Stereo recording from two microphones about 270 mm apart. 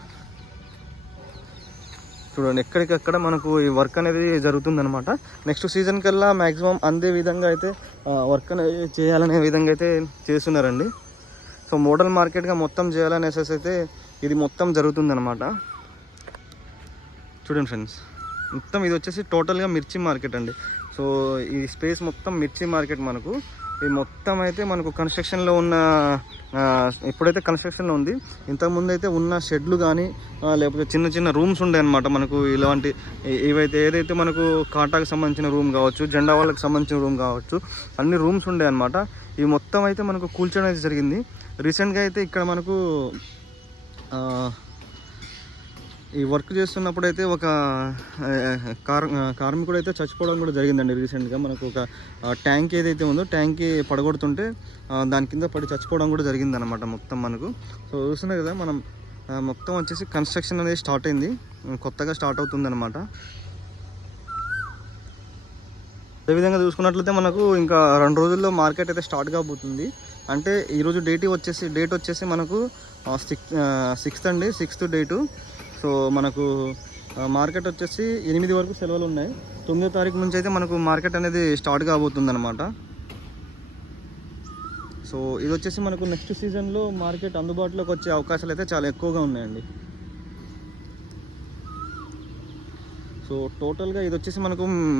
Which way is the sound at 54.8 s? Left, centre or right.
Centre.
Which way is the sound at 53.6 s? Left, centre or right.
Centre.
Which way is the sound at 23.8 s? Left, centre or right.
Centre.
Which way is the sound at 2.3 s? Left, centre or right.
Centre.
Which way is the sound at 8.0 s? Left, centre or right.
Right.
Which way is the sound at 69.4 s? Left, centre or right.
Right.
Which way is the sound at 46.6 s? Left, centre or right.
Centre.